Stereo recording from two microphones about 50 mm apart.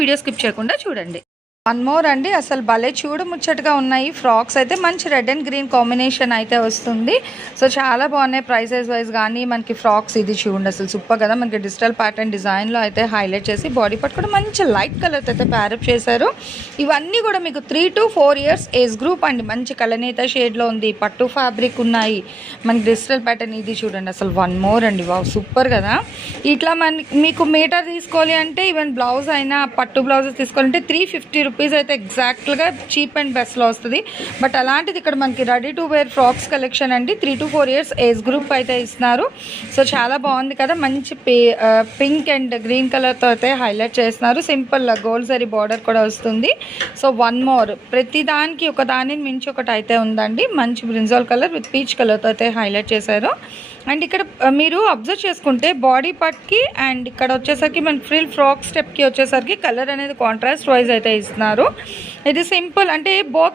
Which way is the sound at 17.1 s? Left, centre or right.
Left.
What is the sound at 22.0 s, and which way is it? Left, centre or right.
A woman's voice, left.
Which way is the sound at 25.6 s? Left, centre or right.
Centre.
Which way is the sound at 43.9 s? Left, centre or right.
Left.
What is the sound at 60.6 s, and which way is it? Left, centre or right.
A woman's voice, left.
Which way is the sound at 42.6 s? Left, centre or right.
Left.